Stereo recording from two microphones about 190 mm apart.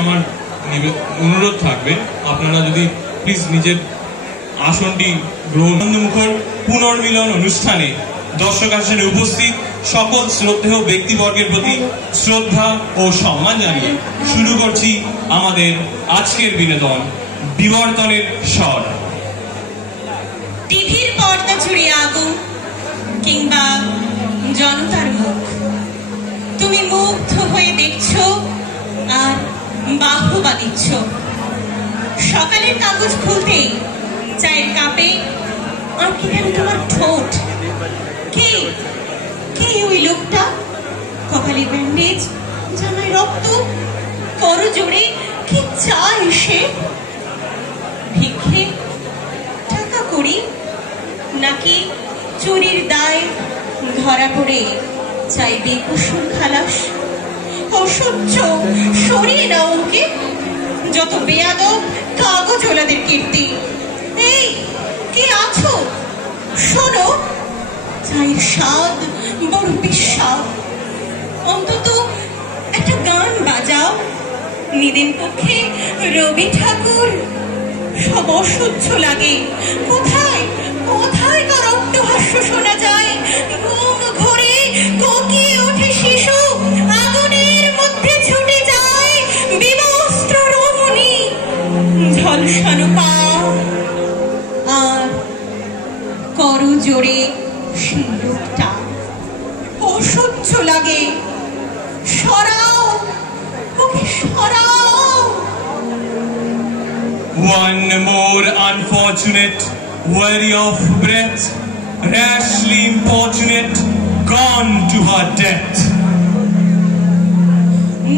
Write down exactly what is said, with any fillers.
আমার অনুরোধ থাকবে আপনারা যদি প্লিজ নিজের আসনটি গ্রহণ মুখর পুনর্মিলন অনুষ্ঠানে দর্শক আসনে উপস্থিত সকল শ্রদ্ধেয় ব্যক্তিবর্গের প্রতি শ্রদ্ধা ও সম্মান জানিয়ে শুরু করছি আমাদের আজকের বিনোদন বিবর্তনের স্বর। টিভির পর্দা জুড়ে আগুন কিংবা জনতার মুখ, তুমি মুগ্ধ হয়ে দেখছো আর বাহুবা দিচ্ছ। সকালের কাগজ খুলতেই চায়ের কাপে আর কি কেন তোমার ঠোঁট। কে কে ওই লোকটা? কপালে ব্যান্ডেজ, জামায় রক্ত, করো জোরে কি চায় সে? ভিক্ষে, টাকা করি, নাকি চুরির দায় ধরা পড়ে চাই বেকসুর খালাস? অসহ্য, সরিয়ে নাও ওকে। যত বেয়াদব কাগজ ওলাদের কীর্তি। এই কে আছো? শোনো, চায়ের স্বাদ বড় বিস্বাদ। অন্তত একটা গান বাজাও। নিদেন পক্ষে রবি ঠাকুর সব অসহ্য লাগে। কোথায় কোথায় তার অট্টহাস্য শোনা যায়? ঘুম ঘরে কোকিয়ে ওঠে শিশু, আগুনের মধ্যে ছুটে যায় বিবস্ত্র রমণী, ঝলসানো পা আর করো জোরে সেই লোকটা। অসহ্য লাগে। সরাও ওকে, সরাও। One more unfortunate, weary of breath, rashly importunate, gone to her death.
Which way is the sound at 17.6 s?
60° right (ahead or behind).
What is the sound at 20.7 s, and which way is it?
Music, 65° right (ahead or behind).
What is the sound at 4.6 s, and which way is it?
A man's voice, 70° right (ahead or behind).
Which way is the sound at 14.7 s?
60° right (ahead or behind).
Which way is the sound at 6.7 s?
65° right (ahead or behind).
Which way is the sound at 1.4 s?
65° right (ahead or behind).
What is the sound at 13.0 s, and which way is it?
A man's voice, 65° right (ahead or behind).